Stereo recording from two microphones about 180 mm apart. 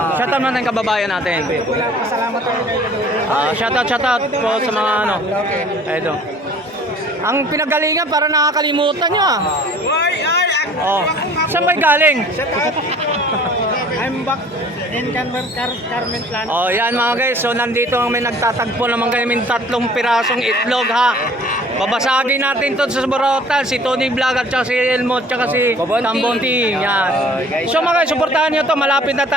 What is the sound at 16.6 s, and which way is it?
A man's voice, 10° right (ahead or behind).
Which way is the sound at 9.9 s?
70° left (ahead or behind).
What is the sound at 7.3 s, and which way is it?
A man's voice, 15° right (ahead or behind).